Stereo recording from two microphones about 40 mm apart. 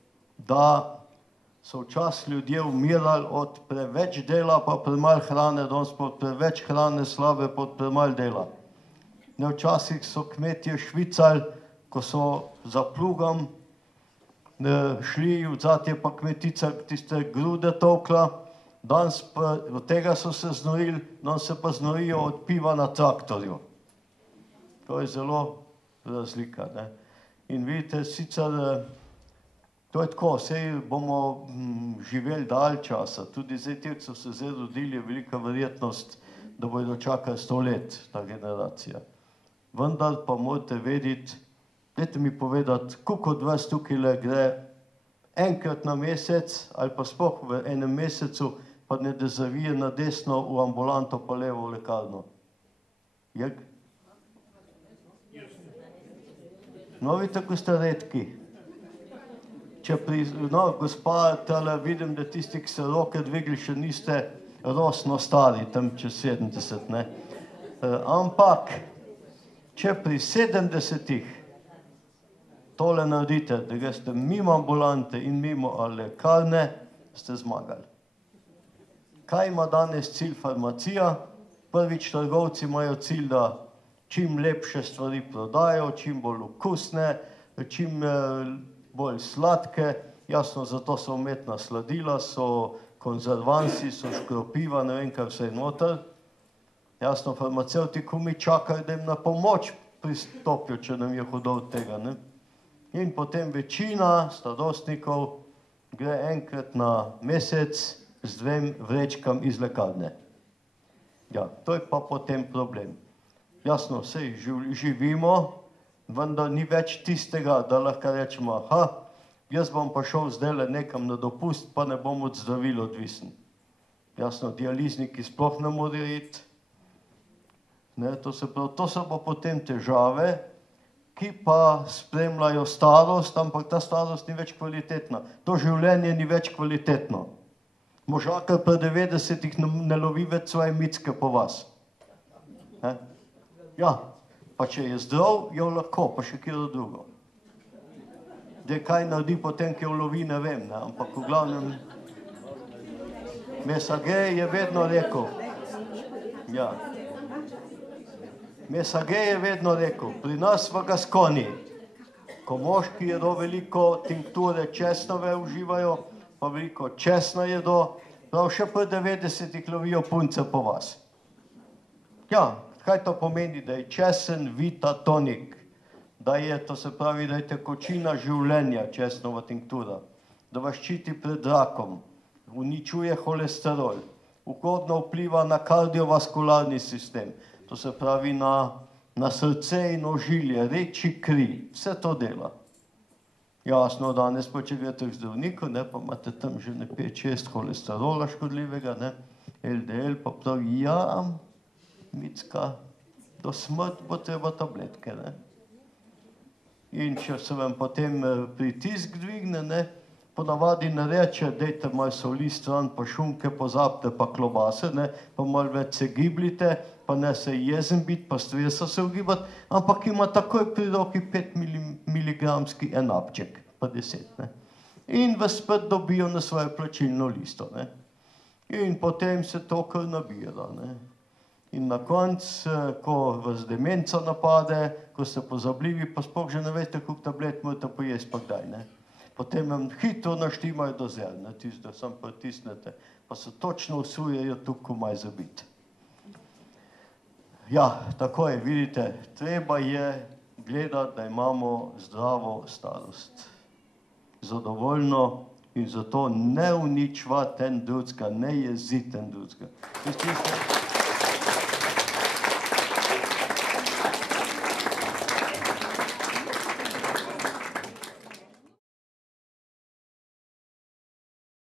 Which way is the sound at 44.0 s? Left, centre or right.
Centre.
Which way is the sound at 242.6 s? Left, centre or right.
Centre.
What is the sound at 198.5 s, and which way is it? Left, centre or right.
A man's voice, centre.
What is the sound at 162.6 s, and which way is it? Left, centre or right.
Speech, centre.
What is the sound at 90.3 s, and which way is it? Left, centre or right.
A man's voice, centre.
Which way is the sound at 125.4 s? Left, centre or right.
Centre.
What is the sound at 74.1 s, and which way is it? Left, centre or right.
A man's voice, centre.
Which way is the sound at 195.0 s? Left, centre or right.
Centre.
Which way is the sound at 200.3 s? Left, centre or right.
Centre.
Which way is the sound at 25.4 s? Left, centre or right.
Centre.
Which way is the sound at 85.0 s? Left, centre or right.
Centre.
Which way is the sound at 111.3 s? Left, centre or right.
Centre.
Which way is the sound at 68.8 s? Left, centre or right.
Centre.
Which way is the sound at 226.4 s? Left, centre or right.
Centre.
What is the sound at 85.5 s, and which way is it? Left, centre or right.
A man's voice, centre.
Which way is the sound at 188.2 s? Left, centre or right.
Centre.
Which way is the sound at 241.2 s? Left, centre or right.
Centre.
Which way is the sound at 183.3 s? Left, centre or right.
Centre.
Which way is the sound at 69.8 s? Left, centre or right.
Centre.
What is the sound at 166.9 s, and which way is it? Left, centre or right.
A man's voice, centre.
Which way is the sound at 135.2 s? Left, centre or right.
Centre.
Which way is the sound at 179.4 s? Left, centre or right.
Centre.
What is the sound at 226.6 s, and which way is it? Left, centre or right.
Speech, centre.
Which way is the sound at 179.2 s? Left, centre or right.
Centre.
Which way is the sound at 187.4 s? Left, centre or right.
Centre.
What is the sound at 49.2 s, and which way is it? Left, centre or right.
Speech, centre.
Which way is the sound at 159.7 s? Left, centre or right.
Centre.